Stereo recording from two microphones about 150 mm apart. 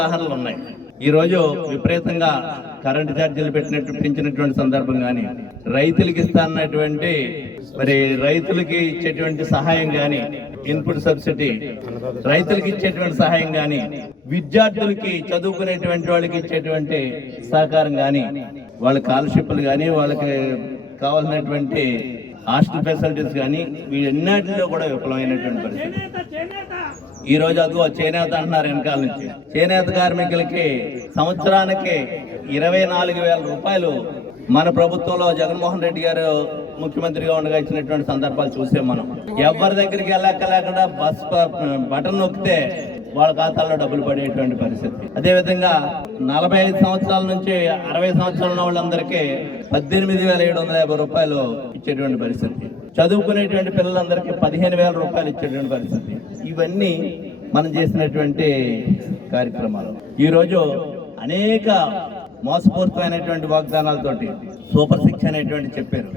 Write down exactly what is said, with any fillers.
ఉదాహరణలు ఉన్నాయి. ఈరోజు విపరీతంగా కరెంటు ఛార్జీలు పెట్టినట్టు పెంచినటువంటి సందర్భం కానీ, రైతులకి ఇస్తానన్నటువంటి మరి రైతులకి ఇచ్చేటువంటి సహాయం కానీ, ఇన్పుట్ సబ్సిడీ, రైతులకి ఇచ్చేటువంటి సహాయం కానీ, విద్యార్థులకి చదువుకునేటువంటి వాళ్ళకి ఇచ్చేటువంటి సహకారం కానీ, వాళ్ళ స్కాలర్షిప్లు కానీ, వాళ్ళకి కావాల్సినటువంటి హాస్టల్ ఫెసిలిటీస్ కానీ, వీటన్నిటిలో కూడా విఫలమైనటువంటి పరిస్థితి. ఈ రోజు అదిగో చేనేత అంటున్నారు వెనకాల నుంచి. చేనేత కార్మికులకి సంవత్సరానికి ఇరవై నాలుగు వేల రూపాయలు మన ప్రభుత్వంలో జగన్మోహన్ రెడ్డి గారు ముఖ్యమంత్రిగా ఉండగా ఇచ్చినటువంటి సందర్భాలు చూసాం మనం. ఎవరి దగ్గరికి వెళ్ళాక లేకుండా బస్ బటన్ నొక్కితే వాళ్ళ ఖాతాల్లో డబ్బులు పడేటువంటి పరిస్థితి. అదేవిధంగా నలభై ఐదు సంవత్సరాల నుంచి అరవై సంవత్సరాల ఉన్న వాళ్ళందరికీ పద్దెనిమిది వేల ఏడు వందల యాభై రూపాయలు ఇచ్చేటువంటి పరిస్థితి. చదువుకునేటువంటి పిల్లలందరికీ పదిహేను వేల రూపాయలు ఇచ్చేటువంటి పరిస్థితి. ఇవన్నీ మనం చేసినటువంటి కార్యక్రమాలు. ఈరోజు అనేక మోసపూరితమైనటువంటి వాగ్దానాలతోటి సూపర్ సిక్స్ అనేటువంటి చెప్పారు.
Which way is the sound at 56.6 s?
20° left (ahead or behind).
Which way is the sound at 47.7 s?
30° right (ahead or behind).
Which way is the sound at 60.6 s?
20° right (ahead or behind).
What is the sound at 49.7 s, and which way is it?
A man's voice, 15° left (ahead or behind).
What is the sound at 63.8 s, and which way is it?
Speech, 20° right (ahead or behind).